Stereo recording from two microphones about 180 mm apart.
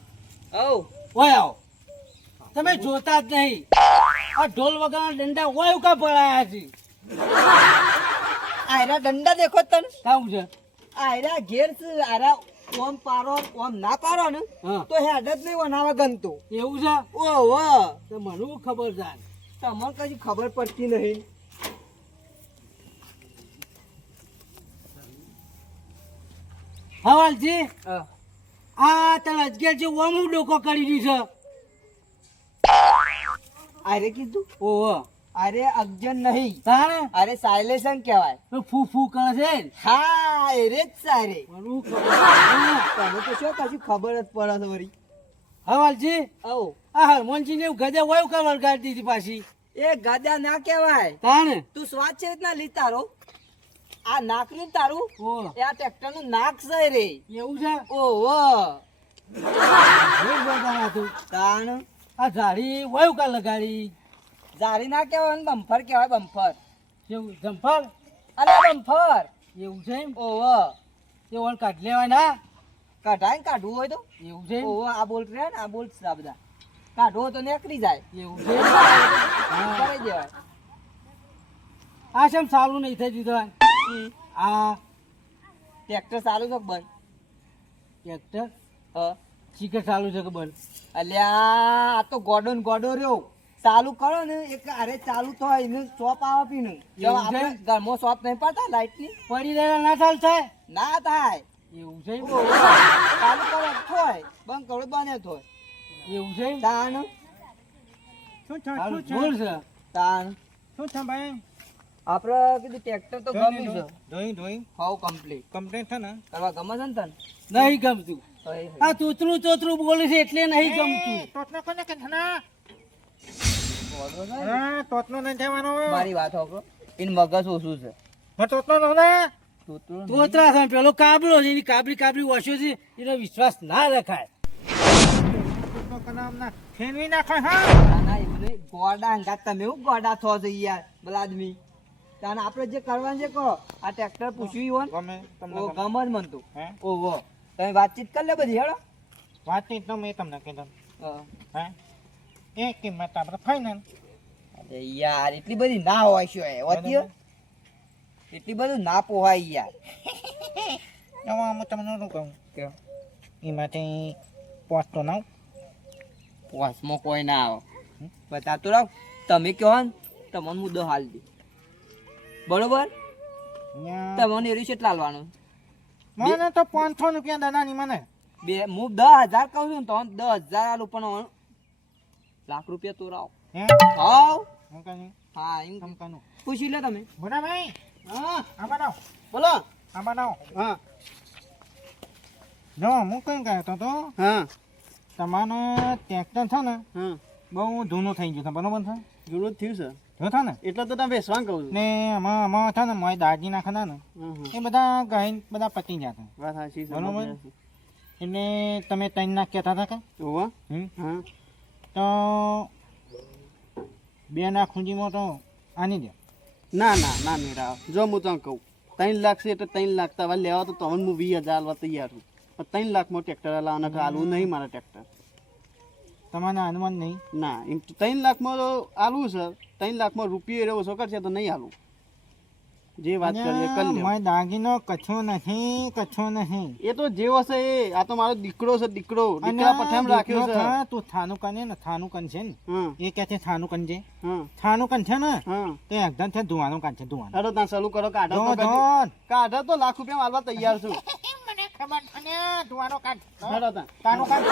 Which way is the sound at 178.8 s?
10° left (ahead or behind).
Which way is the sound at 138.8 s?
15° right (ahead or behind).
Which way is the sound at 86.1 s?
15° left (ahead or behind).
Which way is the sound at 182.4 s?
30° left (ahead or behind).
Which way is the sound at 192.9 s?
15° left (ahead or behind).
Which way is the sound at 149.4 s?
5° right (ahead or behind).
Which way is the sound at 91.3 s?
15° left (ahead or behind).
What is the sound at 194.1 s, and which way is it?
Speech, 5° right (ahead or behind).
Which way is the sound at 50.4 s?
75° left (ahead or behind).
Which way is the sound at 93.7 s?
10° left (ahead or behind).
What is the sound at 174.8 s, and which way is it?
Speech, 15° left (ahead or behind).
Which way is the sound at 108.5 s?
5° right (ahead or behind).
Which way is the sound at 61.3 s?
55° left (ahead or behind).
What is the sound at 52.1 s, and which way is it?
Speech, 80° left.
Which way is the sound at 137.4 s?
Centre (ahead or behind).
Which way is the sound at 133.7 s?
10° left (ahead or behind).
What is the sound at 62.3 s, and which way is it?
A man's voice, centre (ahead or behind).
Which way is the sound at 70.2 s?
20° left (ahead or behind).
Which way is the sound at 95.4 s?
20° left (ahead or behind).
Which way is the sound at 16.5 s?
5° right (ahead or behind).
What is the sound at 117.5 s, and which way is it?
A man's voice, 10° left (ahead or behind).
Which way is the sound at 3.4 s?
Centre (ahead or behind).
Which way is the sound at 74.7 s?
20° left (ahead or behind).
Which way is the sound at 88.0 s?
Centre (ahead or behind).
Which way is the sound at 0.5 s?
80° left.